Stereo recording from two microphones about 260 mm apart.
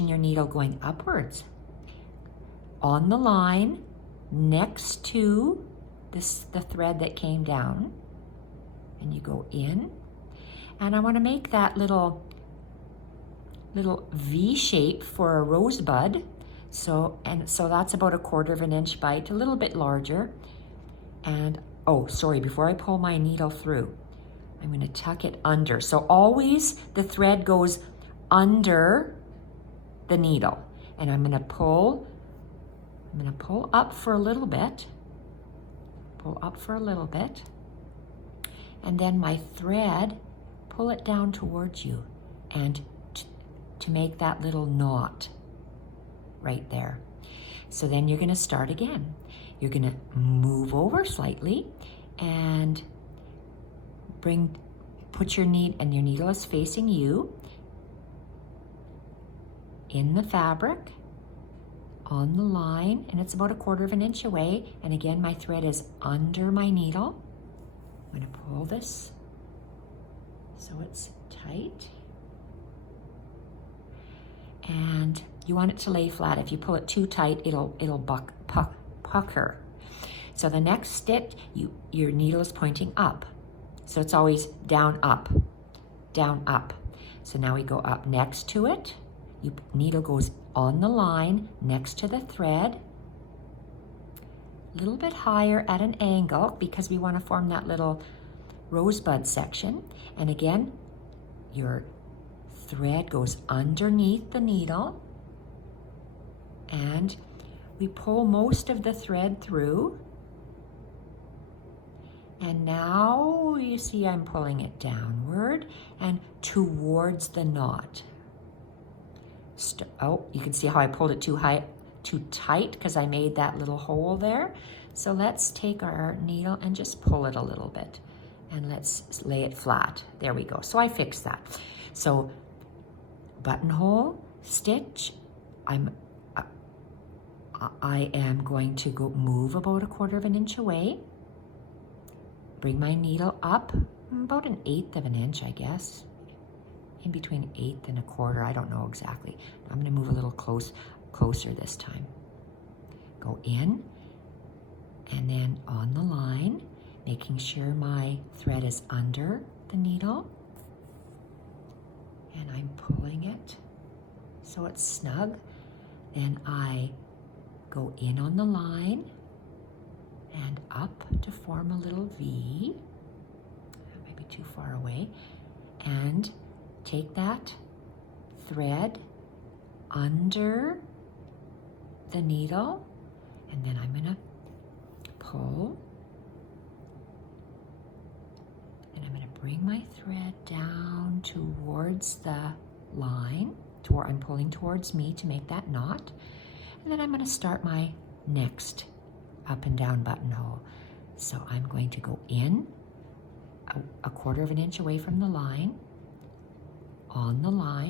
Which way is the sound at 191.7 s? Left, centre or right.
Left.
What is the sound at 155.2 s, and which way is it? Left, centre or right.
Speech, left.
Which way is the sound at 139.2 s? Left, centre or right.
Left.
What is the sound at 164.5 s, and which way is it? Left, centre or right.
A woman's voice, left.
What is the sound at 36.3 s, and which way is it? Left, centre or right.
Speech, centre.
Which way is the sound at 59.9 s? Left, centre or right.
Left.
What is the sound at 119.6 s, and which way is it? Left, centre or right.
A woman's voice, left.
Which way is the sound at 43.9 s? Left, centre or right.
Left.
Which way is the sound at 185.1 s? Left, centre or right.
Left.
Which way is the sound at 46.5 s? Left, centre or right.
Left.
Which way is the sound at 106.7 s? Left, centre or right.
Left.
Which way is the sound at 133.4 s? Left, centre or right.
Left.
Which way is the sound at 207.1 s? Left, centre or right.
Left.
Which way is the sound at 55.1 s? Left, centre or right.
Left.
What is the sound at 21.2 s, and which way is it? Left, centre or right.
A woman's voice, left.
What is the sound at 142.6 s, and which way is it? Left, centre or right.
Speech, left.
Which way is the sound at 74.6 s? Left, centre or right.
Left.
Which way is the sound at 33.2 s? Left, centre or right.
Left.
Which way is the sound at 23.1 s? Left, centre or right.
Centre.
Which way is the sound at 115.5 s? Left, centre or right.
Left.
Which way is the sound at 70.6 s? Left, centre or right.
Left.